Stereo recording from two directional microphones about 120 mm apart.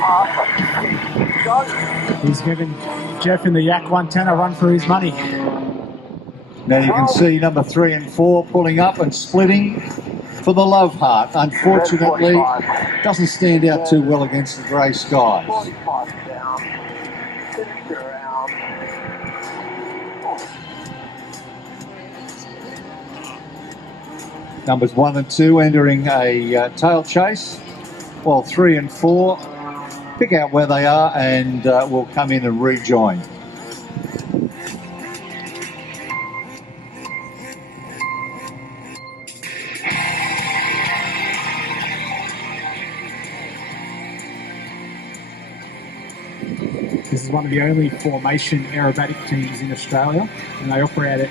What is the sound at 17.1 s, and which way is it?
Vehicle, 30° left (ahead or behind).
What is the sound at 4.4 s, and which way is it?
A man's voice, 10° left (ahead or behind).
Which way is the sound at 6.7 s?
30° left (ahead or behind).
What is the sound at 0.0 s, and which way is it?
Vehicle, 25° left (ahead or behind).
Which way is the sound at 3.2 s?
25° left (ahead or behind).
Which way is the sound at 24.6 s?
30° left (ahead or behind).